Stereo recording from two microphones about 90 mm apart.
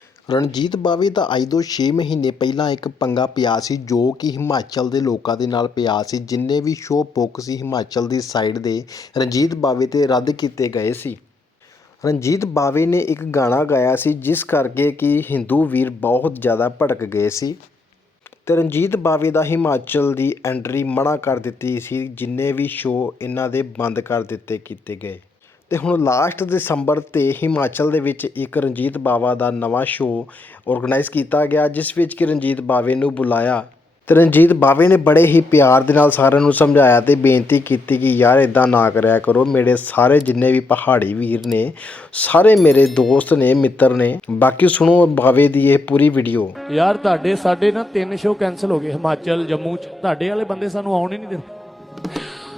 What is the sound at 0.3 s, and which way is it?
Speech, 45° left (ahead or behind).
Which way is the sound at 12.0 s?
35° left (ahead or behind).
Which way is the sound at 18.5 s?
25° left (ahead or behind).